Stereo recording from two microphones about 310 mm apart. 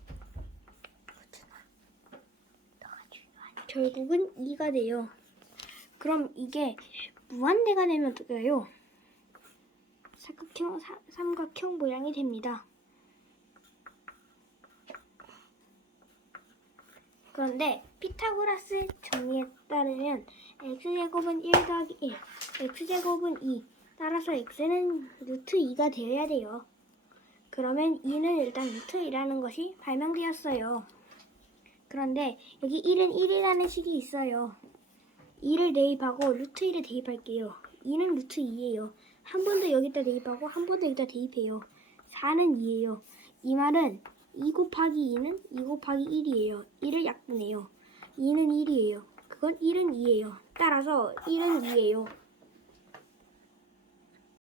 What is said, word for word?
결국은 이가 돼요. 그럼 이게 무한대가 되면 어떻게 해요? 삼각형, 사, 삼각형 모양이 됩니다. 그런데 피타고라스의 정리에 따르면 x제곱은 일 더하기 일, x제곱은 이, 따라서 x는 루트 이가 되어야 돼요. 그러면 이는 일단 루트 이라는 것이 발명되었어요. 그런데 여기 일은 일이라는 식이 있어요. 이를 대입하고 루트 이를 대입할게요. 이는 루트 이예요. 한 번 더 여기다 대입하고 한 번 더 여기다 대입해요. 사는 이예요. 이 말은 이 곱하기 이는 이 곱하기 일이에요. 일을 약분해요. 이는 일이에요. 그건 일은 이예요. 따라서 일은 이예요.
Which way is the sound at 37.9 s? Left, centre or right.
Centre.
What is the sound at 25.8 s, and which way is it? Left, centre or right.
Speech, centre.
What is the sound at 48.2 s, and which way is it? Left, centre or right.
Speech, centre.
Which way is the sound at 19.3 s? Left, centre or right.
Left.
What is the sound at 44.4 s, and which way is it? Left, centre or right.
Speech, centre.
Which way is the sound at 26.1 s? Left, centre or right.
Left.